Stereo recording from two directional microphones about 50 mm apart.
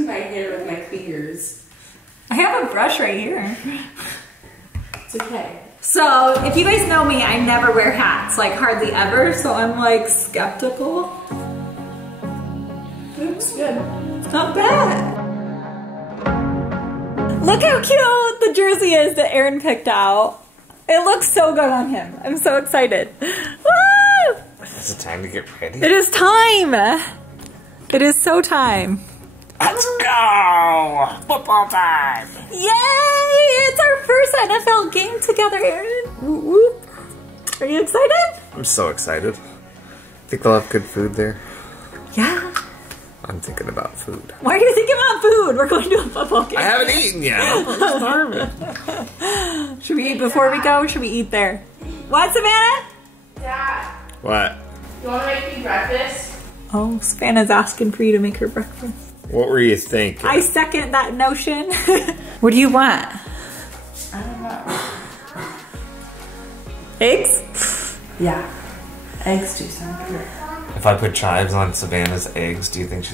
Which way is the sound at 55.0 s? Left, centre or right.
Centre.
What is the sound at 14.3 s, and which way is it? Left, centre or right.
A woman's voice, left.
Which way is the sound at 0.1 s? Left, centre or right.
Left.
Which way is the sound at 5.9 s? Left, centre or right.
Left.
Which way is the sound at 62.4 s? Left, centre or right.
Right.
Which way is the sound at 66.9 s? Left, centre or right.
Right.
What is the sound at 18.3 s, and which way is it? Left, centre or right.
A woman's voice, left.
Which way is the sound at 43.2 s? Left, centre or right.
Left.